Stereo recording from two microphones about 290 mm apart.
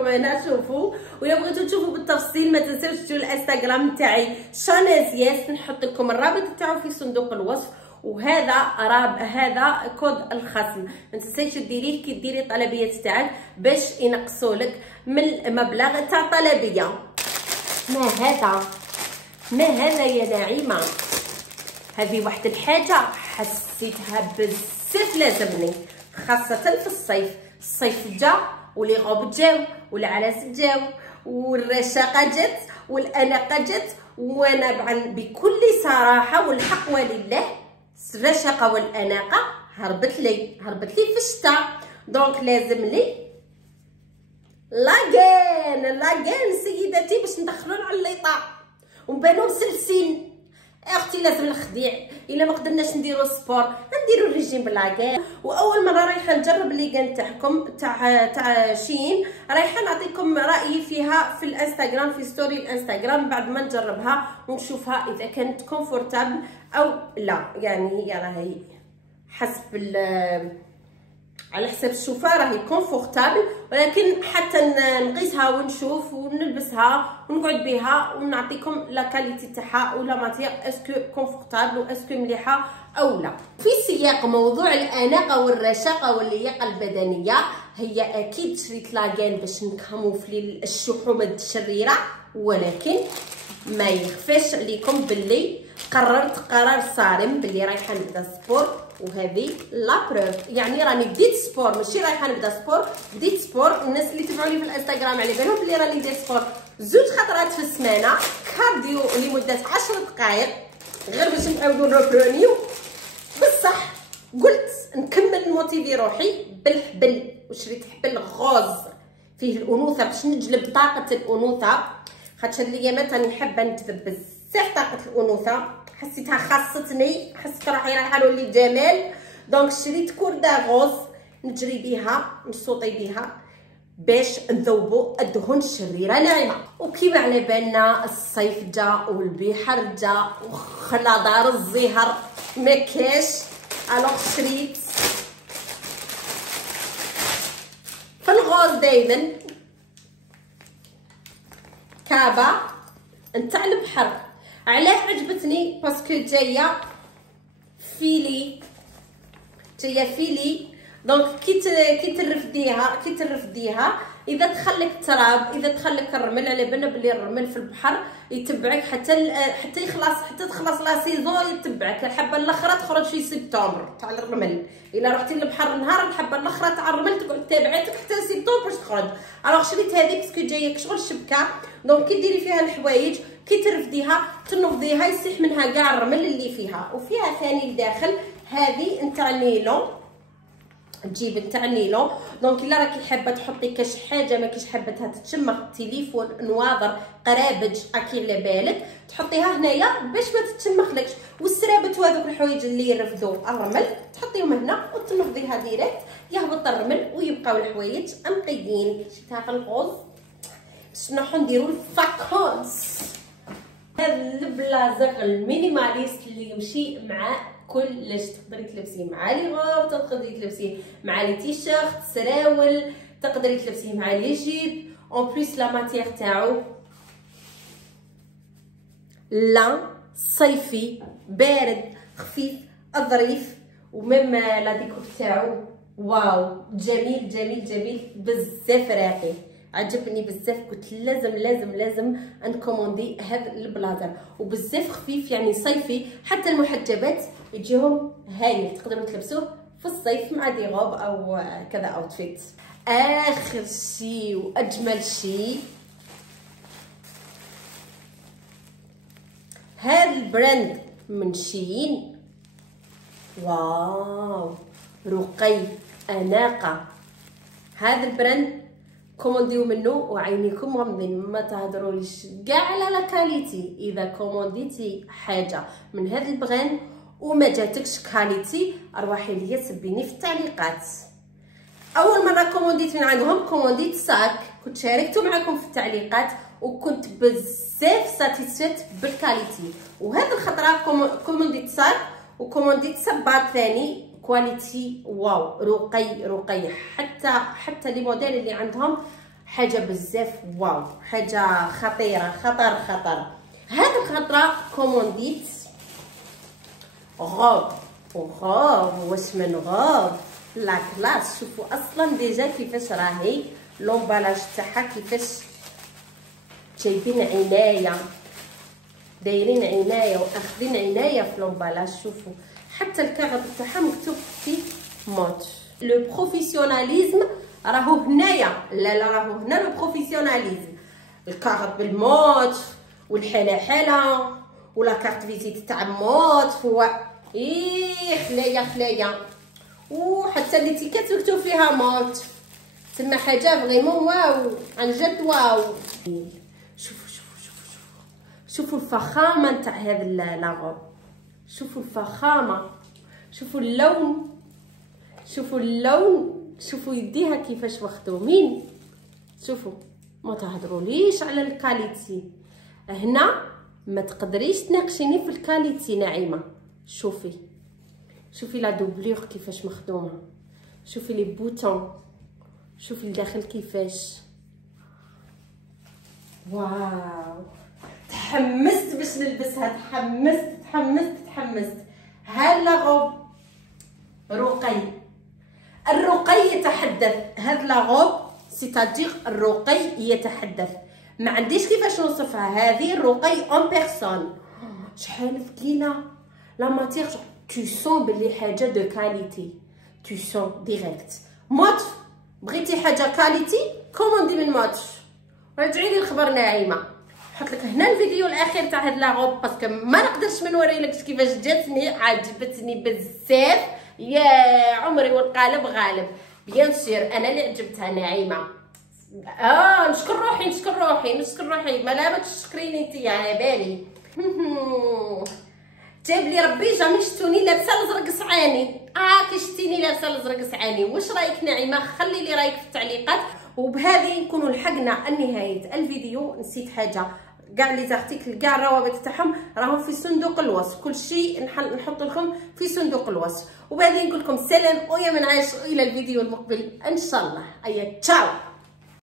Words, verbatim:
هنا شوفوا ويا بغيتوا تشوفوا بالتفصيل ما تنساوش تجيو الانستغرام تاعي شانازياس، نحط لكم الرابط تاعو في صندوق الوصف، وهذا راب هذا كود الخصم ما تنسيش ديريه كي ديري طلبيات تاعك باش ينقصوا لك من المبلغ تاع طلبيه. ما هذا ما هذا يا نعيمه، هذه واحد الحاجه حسيتها بزاف لازمني خاصه في الصيف. الصيف جا ولي غوب جاو والعراس جاو والرشاقه جات والاناقه جات، وانا بكل صراحه والحق ولله الرشاقه والاناقه هربت لي هربت لي في الشتاء، دونك لازم لي لاكين لاكين سيداتي باش ندخلو العليطه ونبانو مسلسين. اختي لازم الخديع، الا ما قدرناش نديرو سبور نديرو الريجيم بلاكين. واول مره رايحه نجرب ليغان تاعكم تاع تاع شين، رايحه نعطيكم رايي فيها في الانستغرام في ستوري الانستغرام بعد ما نجربها ونشوفها اذا كانت كومفورتابل او لا. يعني هي راهي حسب على حسب الشوفه راهي كومفورتابل، ولكن حتى نقيسها ونشوف ونلبسها ونقعد بها ونعطيكم لا كاليتي تاعها ولا ماتير اسكو كومفورتابل واسكو مليحه او لا. في سياق موضوع الاناقه والرشاقه واللياقه البدنيه، هي اكيد شريت لاكين باش نكاموفلي الشحومه الشريره، ولكن ما يخفاش عليكم باللي قررت قرار صارم باللي رايحه نبدا سبور، وهذه لا بروف. يعني راني بديت سبور ماشي رايحه نبدا سبور، بديت سبور. الناس اللي تبعوني في الانستغرام على بالهم بلي راني ندير سبور زوج خطرات في السمانه، كارديو لمده عشر دقائق غير باش نعاودو نركرونيو. بصح قلت نكمل موتيفي روحي بالحبل، وشريت حبل غوز فيه الانوثه باش نجلب طاقه الانوثه، خاطر هاد الايامات راني حابه نجذب بزاف طاقه الانوثه، حسيتها خاصتني، حسيت روحي رايحه نولي جمال. دونك شريت كوردا غوز نجري بها نصوطي بها باش نذوبوا الدهون الشريره ناعمه. وكيما على بالنا الصيف جا والبحر جا وخلا دار الزهر ما كاش، الوغ شريت في الغوز دائما كابه نتاع البحر. علاه عجبتني؟ باسكو جايه فيلي جايه فيلي، دونك كي كي ترفديها كي ترفديها اذا دخلك التراب اذا دخلك الرمل، على بالنا بلي الرمل في البحر يتبعك حتى حتى يخلص حتى تخلص لا سيزون يتبعك. الحبه الاخرى تخرج في سبتمبر تاع الرمل، الا رحتي للبحر نهار الحبه الاخرى تاع الرمل تقعد تابعتك حتى سبتمبر باش تخرج. الوغ شريت هذه باسكو جايك شغل شبكه، دونك كي ديري فيها الحوايج كي ترفديها تنفضيها يسيح منها كاع الرمل اللي فيها. وفيها ثاني لداخل هذه نتاع النيلون، تجيب نتاع النيلون. دونك الا راكي حابه تحطي كاش حاجه ما كيش حابتها تتشمخ، تليفون نواظر قرابج اكي على بالك تحطيها هنايا باش ما تتشمخلكش. والسرابت وهذوك الحوايج اللي يرفدوا الرمل تحطيهم هنا وتنفضيها ديريكت يهبط الرمل ويبقاو الحوايج نقيين. شفتها في الغوز باش نروحو نديرو الفاكونس. هذا البلازق المينيماليست اللي يمشي مع كلش، تقدري تلبسيه مع لي غوب، تقدري تلبسيه مع لي تيشيرت سراول، تقدري تلبسيه مع لي جيب. اون بليس لا ماتيير تاعو لا صيفي بارد خفيف ظريف، وميم لا ديكور تاعو واو جميل جميل جميل بزاف راقي، عجبني بزاف. قلت لازم لازم لازم نكوموندي هذا البلاطر، وبزاف خفيف يعني صيفي. حتى المحجبات يجيهم هايل، تقدروا تلبسوه في الصيف مع دي غوب او كذا اوتفيت. اخر شيء واجمل شيء هذا البراند من شين، واو رقي اناقه. هذا البراند كومونديو منه وعينيكم غمضين، ما تهضروليش كاع على لا كاليتي. اذا كومونديتي حاجه من هذا البراند وما جاتكش كاليتي ارواحي ليا سبيني في التعليقات. اول مره كومونديت من عندهم كومونديت ساك، كنت شاركته معكم في التعليقات وكنت بزاف ساتيسفيت بالكاليتي. وهذا الخطره كومونديت ساك وكومونديت صباط ثاني كواليتي واو رقي رقي. حتى حتى لي موديل اللي عندهم حاجه بزاف واو، حاجه خطيره خطر خطر. هذا الخطره كومونديت غوب وغوب واش من غوب لا كلاس. شوفوا اصلا ديجا كيفاش راهي لومبالاج تاعها، كيفاش جايبين عنايه، دايرين عنايه واخذين عنايه في لومبالاج. شوفوا حتى الكاغد تاعها مكتوب فيه موت. لو بروفيسيوناليزم راهو هنايا، لا لا راهو هنا لو بروفيسيوناليزم. الكاغد بالموت والحاله حاله ولا كارت فيزيت تاع موت هو ايه خلايا خلايا، وحتى ليتيكات مكتوب فيها موت. تما حاجه فريمون واو عن جد واو. شوفوا شوفوا شوفوا شوفوا شوفوا الفخامه نتاع هذا لاغوب، شوفوا الفخامه، شوفوا اللون، شوفوا اللون، شوفوا يديها كيفاش مخدومين. شوفوا ما تهضروليش على الكاليتي هنا، ما تقدريش تناقشيني في الكاليتي نعيمه. شوفي شوفي لا دوبلور كيفاش مخدومه، شوفي لي بوطون، شوفي الداخل كيفاش واو. تحمست باش نلبسها، تحمست تحمست تحمست. ها لاغوب رقي، الرقي يتحدث. هذا لاغوب سيتادير الرقي يتحدث، ما عنديش كيفاش نوصفها. هذه الرقي اون بيرسون. شحال ثقيله لا ماتير، تو سون بلي حاجه دو كاليتي، تو سون ديريكت. موت بغيتي حاجه كاليتي كوموندي من موت. رجعي لي الخبر ناعمه. نحط لك هنا الفيديو الاخير تاع هاد لاغوب باسكو ما نقدرش ما نوريلكش كيفاش جاتني، عجبتني بزاف. يا عمري والقالب غالب. بيان سير انا اللي عجبتها ناعمه. اه نشكر روحي نشكر روحي نشكر روحي ما لا ما تشكريني انت على بالي. جاب لي ربي جامي شتوني لابسه الازرق سعاني. اه كي شتيني لابسه الازرق سعاني. واش رايك نعيمه؟ خلي لي رايك في التعليقات. وبهذه نكونوا لحقنا نهايه الفيديو. نسيت حاجه، كاع لي زارتيكل كاع الروابط تاعهم راهم في صندوق الوصف، كل شيء نحط لكم في صندوق الوصف. وبهذه نقول لكم سلام ويا من عاش، والى الفيديو المقبل ان شاء الله. ايا تشاو.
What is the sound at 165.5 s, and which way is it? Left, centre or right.
A woman's voice, centre.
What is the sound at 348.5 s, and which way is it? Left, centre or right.
A woman's voice, centre.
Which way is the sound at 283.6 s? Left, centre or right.
Centre.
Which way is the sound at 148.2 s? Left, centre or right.
Centre.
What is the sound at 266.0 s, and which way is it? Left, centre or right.
A woman's voice, centre.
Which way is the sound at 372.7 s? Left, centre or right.
Centre.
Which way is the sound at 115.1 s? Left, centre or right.
Centre.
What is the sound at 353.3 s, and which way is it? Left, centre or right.
A woman's voice, centre.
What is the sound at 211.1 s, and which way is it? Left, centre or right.
A woman's voice, centre.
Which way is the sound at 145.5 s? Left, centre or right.
Centre.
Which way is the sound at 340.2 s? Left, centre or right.
Centre.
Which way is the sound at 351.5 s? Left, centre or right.
Centre.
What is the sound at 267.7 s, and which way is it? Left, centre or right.
A woman's voice, centre.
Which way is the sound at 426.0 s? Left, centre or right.
Centre.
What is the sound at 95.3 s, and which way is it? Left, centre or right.
A woman's voice, centre.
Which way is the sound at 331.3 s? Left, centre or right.
Centre.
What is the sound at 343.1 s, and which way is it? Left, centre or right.
A woman's voice, centre.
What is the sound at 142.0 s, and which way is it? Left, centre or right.
A woman's voice, centre.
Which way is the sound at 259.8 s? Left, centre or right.
Centre.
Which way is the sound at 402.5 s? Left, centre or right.
Centre.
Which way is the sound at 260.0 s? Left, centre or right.
Centre.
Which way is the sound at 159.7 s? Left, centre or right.
Centre.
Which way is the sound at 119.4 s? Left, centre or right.
Centre.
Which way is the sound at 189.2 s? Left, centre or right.
Centre.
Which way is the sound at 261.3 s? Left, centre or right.
Centre.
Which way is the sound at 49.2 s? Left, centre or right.
Centre.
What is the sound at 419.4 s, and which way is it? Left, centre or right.
A woman's voice, centre.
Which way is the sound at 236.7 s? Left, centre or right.
Centre.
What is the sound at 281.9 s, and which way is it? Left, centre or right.
A woman's voice, centre.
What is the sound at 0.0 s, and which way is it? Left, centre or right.
A woman's voice, centre.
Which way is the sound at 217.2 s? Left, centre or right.
Centre.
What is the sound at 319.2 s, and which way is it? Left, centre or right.
A woman's voice, centre.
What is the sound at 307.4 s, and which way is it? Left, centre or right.
A woman's voice, centre.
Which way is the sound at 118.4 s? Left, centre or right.
Centre.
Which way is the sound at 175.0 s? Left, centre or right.
Centre.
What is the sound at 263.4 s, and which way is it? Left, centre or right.
A woman's voice, centre.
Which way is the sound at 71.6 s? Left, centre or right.
Centre.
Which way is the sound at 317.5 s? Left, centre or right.
Centre.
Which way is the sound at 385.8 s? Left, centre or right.
Centre.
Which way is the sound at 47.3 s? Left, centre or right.
Centre.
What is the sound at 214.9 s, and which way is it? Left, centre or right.
A woman's voice, centre.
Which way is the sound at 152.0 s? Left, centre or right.
Centre.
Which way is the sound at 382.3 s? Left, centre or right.
Centre.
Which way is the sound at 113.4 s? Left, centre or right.
Centre.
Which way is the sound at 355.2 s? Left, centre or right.
Centre.